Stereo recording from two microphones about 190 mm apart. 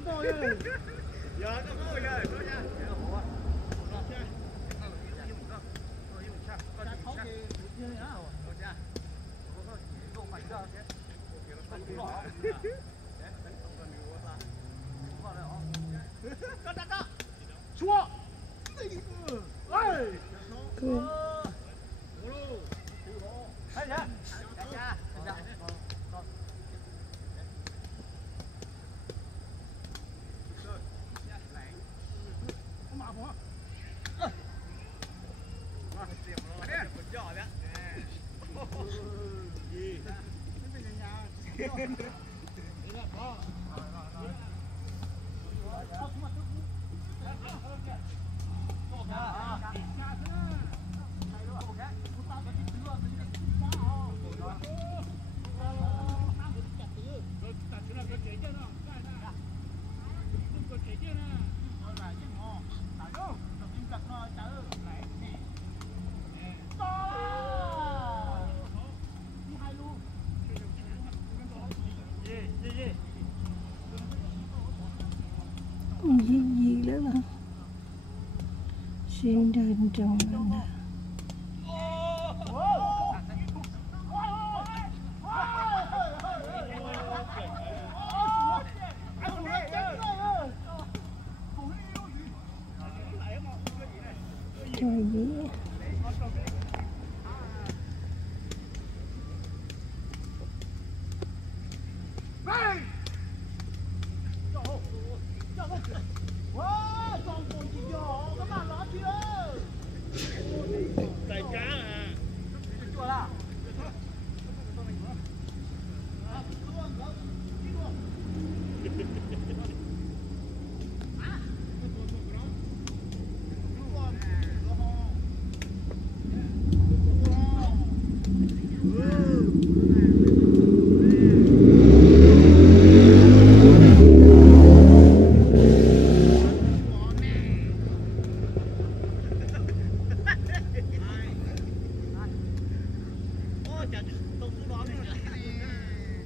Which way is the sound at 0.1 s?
10° left (ahead or behind).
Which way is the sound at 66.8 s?
10° left (ahead or behind).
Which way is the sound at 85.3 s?
10° left (ahead or behind).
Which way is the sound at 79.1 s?
35° left (ahead or behind).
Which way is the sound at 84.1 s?
10° left (ahead or behind).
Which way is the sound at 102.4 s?
15° left (ahead or behind).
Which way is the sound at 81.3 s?
5° left (ahead or behind).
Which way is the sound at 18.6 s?
Centre (ahead or behind).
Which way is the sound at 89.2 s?
10° left (ahead or behind).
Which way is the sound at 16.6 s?
5° left (ahead or behind).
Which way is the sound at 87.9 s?
10° left (ahead or behind).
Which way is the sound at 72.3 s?
10° right (ahead or behind).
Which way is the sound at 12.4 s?
10° left (ahead or behind).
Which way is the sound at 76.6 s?
30° left (ahead or behind).